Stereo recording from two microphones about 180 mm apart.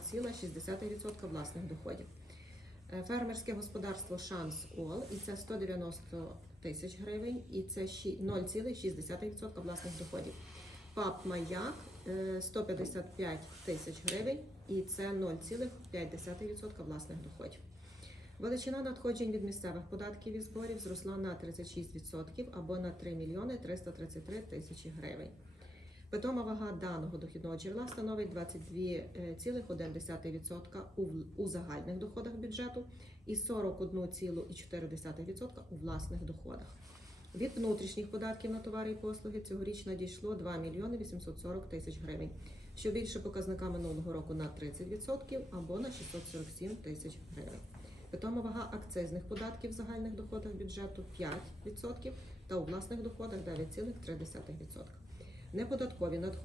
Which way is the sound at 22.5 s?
20° right (ahead or behind).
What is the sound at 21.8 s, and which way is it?
Speech, centre (ahead or behind).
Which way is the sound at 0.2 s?
20° right (ahead or behind).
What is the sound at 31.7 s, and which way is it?
Speech, 20° right (ahead or behind).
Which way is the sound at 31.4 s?
Centre (ahead or behind).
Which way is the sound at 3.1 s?
20° right (ahead or behind).